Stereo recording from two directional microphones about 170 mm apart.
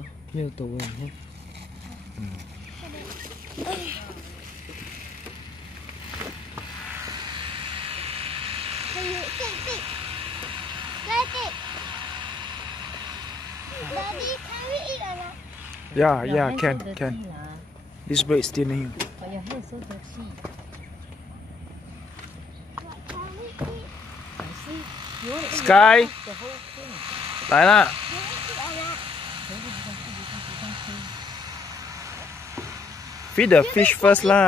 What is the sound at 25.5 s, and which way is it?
Speech, 5° left (ahead or behind).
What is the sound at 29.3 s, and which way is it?
Vehicle, 30° right (ahead or behind).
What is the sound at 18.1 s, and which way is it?
Speech, 5° left (ahead or behind).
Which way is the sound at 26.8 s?
35° right (ahead or behind).